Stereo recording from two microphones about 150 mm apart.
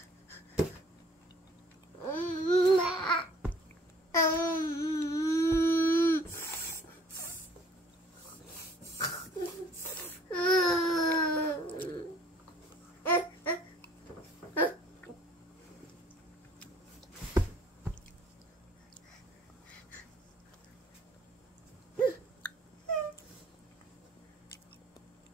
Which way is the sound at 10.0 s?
10° left (ahead or behind).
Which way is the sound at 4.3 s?
20° left (ahead or behind).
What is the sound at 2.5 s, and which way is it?
Babbling, 5° left (ahead or behind).